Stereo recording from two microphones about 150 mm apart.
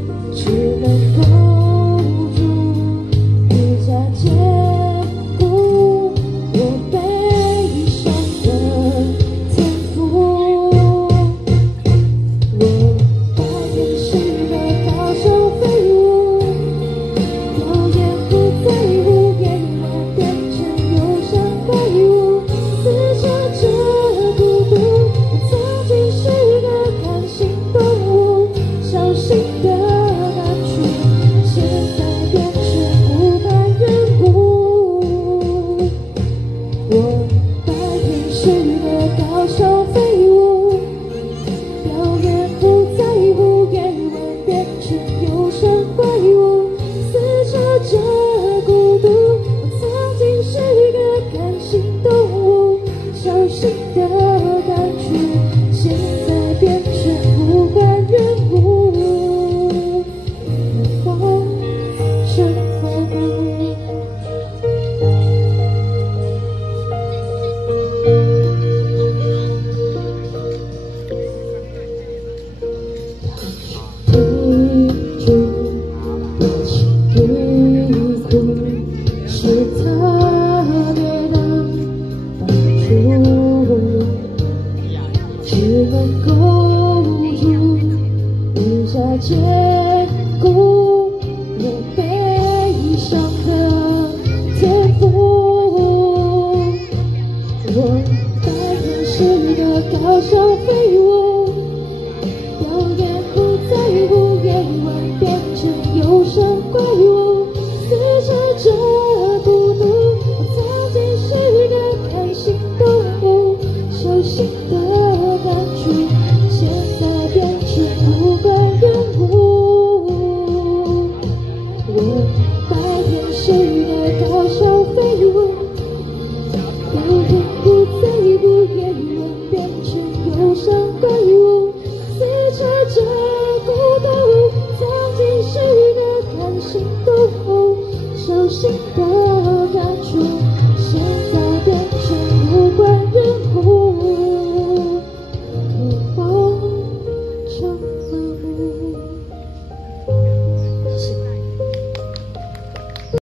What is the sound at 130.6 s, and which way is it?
Music, 45° right (ahead or behind).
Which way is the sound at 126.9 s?
40° right (ahead or behind).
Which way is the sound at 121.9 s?
40° right (ahead or behind).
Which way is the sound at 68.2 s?
30° right (ahead or behind).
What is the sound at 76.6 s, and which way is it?
Music, 40° right (ahead or behind).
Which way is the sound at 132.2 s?
45° right (ahead or behind).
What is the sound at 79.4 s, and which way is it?
Music, 40° right (ahead or behind).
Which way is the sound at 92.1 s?
40° right (ahead or behind).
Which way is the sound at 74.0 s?
40° right (ahead or behind).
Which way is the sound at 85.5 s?
40° right (ahead or behind).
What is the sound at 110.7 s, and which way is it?
Music, 45° right (ahead or behind).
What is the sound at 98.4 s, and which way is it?
Music, 45° right (ahead or behind).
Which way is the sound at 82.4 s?
40° right (ahead or behind).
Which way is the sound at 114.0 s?
45° right (ahead or behind).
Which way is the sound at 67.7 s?
40° right (ahead or behind).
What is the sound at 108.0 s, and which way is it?
Music, 40° right (ahead or behind).